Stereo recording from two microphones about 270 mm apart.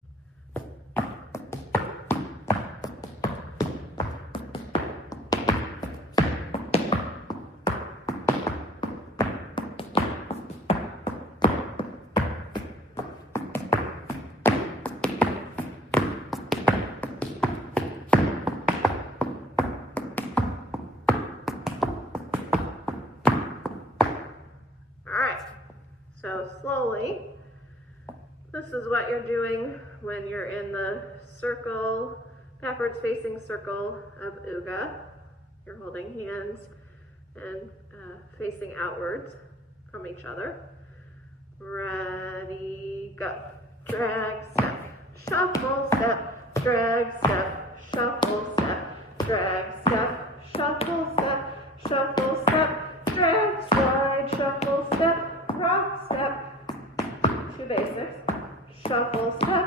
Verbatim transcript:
So slowly, this is what you're doing when you're in the circle, backwards facing circle of Uga. You're holding hands and uh, facing outwards from each other. Ready, go. Drag, step, shuffle, step, drag, step, shuffle, step, drag, step, shuffle, step, shuffle, step, drag, slide, shuffle, step, rock, step, two basics, shuffle, step,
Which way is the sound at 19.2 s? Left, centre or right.
Centre.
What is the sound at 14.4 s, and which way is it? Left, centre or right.
Tap, centre.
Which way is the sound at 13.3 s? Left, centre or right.
Centre.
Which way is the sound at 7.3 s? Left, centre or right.
Centre.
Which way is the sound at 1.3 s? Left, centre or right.
Centre.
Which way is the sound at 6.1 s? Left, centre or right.
Left.